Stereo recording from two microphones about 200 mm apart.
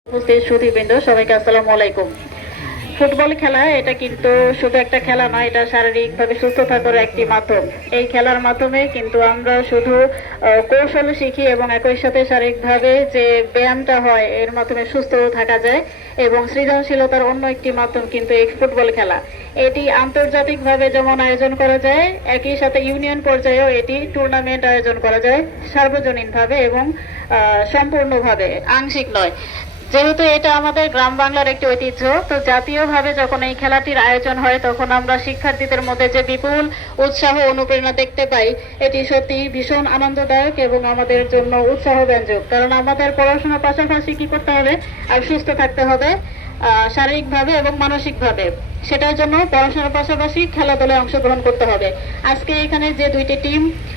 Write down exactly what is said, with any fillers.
উপস্থিত সুধীবৃন্দ সবাইকে আসসালামু আলাইকুম। ফুটবল খেলা এটা কিন্তু শুধু একটা খেলা নয়, এটা শারীরিকভাবে সুস্থ থাকার একটি মাধ্যম। এই খেলার মাধ্যমে কিন্তু আমরা শুধু কৌশল শিখি এবং একই সাথে শারীরিকভাবে যে ব্যায়ামটা হয় এর মাধ্যমে সুস্থ থাকা যায় এবং সৃজনশীলতার অন্য একটি মাধ্যম কিন্তু এই ফুটবল খেলা। এটি আন্তর্জাতিকভাবে যেমন আয়োজন করা যায়, একই সাথে ইউনিয়ন পর্যায়েও এটি টুর্নামেন্ট আয়োজন করা যায় সার্বজনীনভাবে এবং সম্পূর্ণভাবে, আংশিক নয়। যেহেতু এটা আমাদের গ্রাম বাংলার একটি ঐতিহ্য, তো জাতীয়ভাবে যখন এই খেলাটির আয়োজন হয় তখন আমরা শিক্ষার্থীদের মধ্যে যে বিপুল উৎসাহ অনুপ্রেরণা দেখতে পাই, এটি সত্যি ভীষণ আনন্দদায়ক এবং আমাদের জন্য উৎসাহব্যঞ্জক। কারণ আমাদের পড়াশোনার পাশাপাশি কি করতে হবে, আর সুস্থ থাকতে হবে শারীরিকভাবে এবং মানসিকভাবে। সেটার জন্য পড়াশোনার পাশাপাশি খেলাধুলায় অংশগ্রহণ করতে হবে। আজকে এখানে যে দুইটি টিম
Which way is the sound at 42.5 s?
60° left (ahead or behind).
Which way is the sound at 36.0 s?
25° left (ahead or behind).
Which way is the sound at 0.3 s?
70° left (ahead or behind).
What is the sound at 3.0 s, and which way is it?
A woman's voice, 55° left (ahead or behind).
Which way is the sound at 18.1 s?
60° left (ahead or behind).